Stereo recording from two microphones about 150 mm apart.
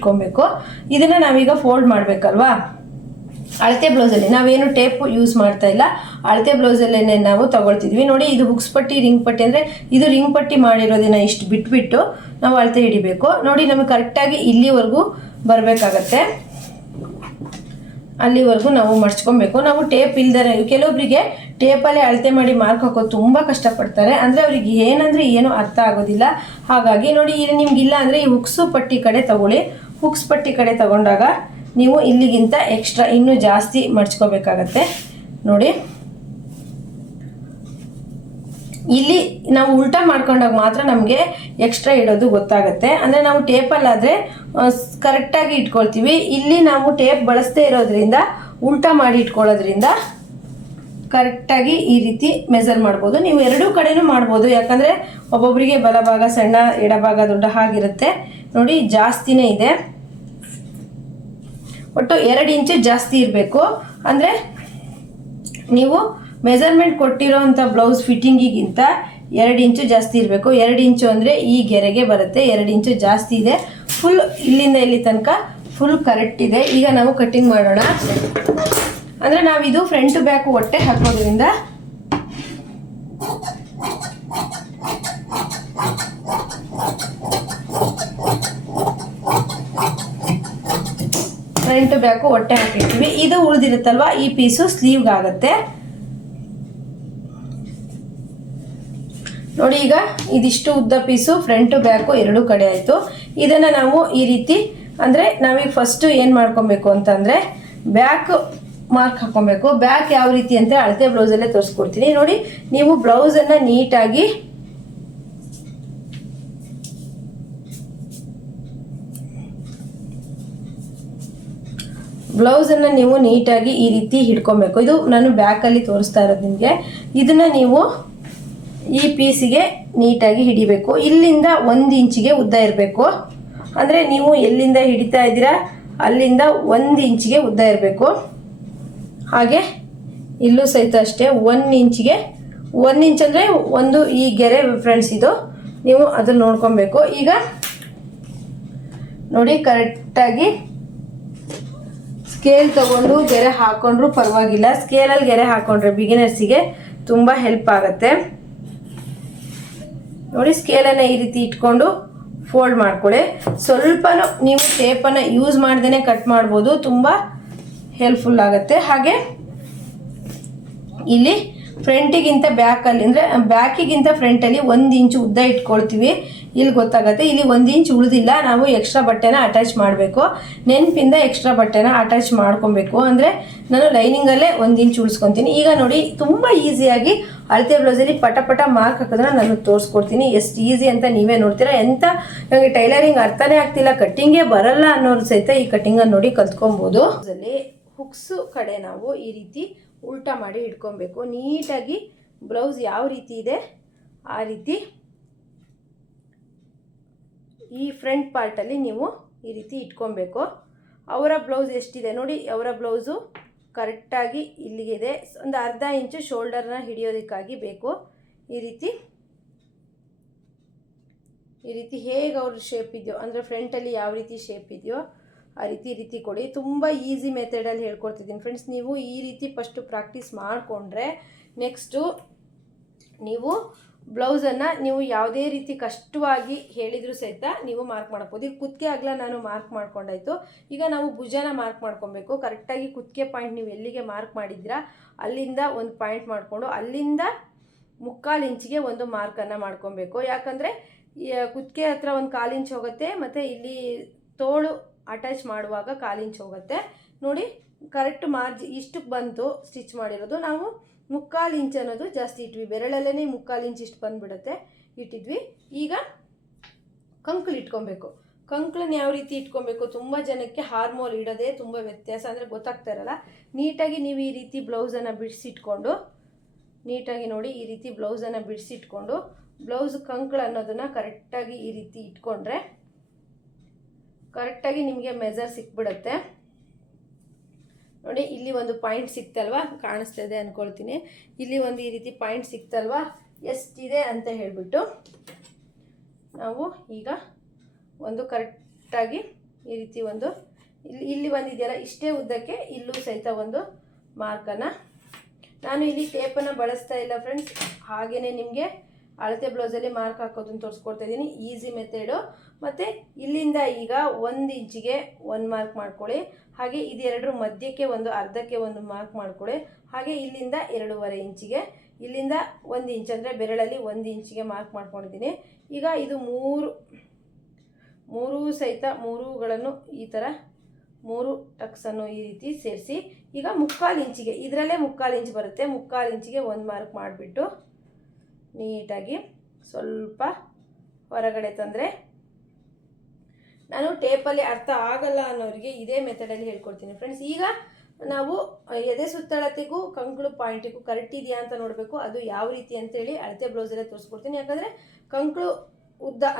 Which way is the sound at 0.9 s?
45° right (ahead or behind).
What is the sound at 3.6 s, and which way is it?
A woman's voice, 50° right (ahead or behind).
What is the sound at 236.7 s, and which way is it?
A woman's voice, 30° left (ahead or behind).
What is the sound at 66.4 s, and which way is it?
A woman's voice, 45° right (ahead or behind).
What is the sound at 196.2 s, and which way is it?
Speech, centre (ahead or behind).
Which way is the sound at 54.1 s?
40° right (ahead or behind).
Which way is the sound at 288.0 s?
25° left (ahead or behind).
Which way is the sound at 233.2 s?
30° left (ahead or behind).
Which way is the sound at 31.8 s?
35° right (ahead or behind).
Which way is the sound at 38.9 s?
40° right (ahead or behind).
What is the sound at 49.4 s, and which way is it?
A woman's voice, 30° right (ahead or behind).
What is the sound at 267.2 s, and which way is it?
A woman's voice, 20° left (ahead or behind).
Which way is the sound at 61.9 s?
35° right (ahead or behind).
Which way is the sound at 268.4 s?
35° left (ahead or behind).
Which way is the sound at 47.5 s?
20° right (ahead or behind).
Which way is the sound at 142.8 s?
35° right (ahead or behind).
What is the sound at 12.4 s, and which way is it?
A woman's voice, 40° right (ahead or behind).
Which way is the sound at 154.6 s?
20° right (ahead or behind).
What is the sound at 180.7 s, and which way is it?
A woman's voice, 35° right (ahead or behind).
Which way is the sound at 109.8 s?
55° right (ahead or behind).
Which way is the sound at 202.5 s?
30° left (ahead or behind).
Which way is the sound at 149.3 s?
25° right (ahead or behind).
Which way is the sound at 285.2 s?
10° left (ahead or behind).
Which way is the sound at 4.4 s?
35° right (ahead or behind).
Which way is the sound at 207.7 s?
15° left (ahead or behind).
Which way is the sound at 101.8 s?
40° right (ahead or behind).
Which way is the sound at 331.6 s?
5° left (ahead or behind).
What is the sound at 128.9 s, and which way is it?
A woman's voice, 15° right (ahead or behind).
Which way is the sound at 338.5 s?
15° left (ahead or behind).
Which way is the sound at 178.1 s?
35° right (ahead or behind).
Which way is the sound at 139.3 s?
25° right (ahead or behind).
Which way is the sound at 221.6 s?
25° left (ahead or behind).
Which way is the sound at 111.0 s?
20° right (ahead or behind).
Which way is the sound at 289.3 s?
40° left (ahead or behind).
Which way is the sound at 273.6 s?
10° left (ahead or behind).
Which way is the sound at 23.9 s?
40° right (ahead or behind).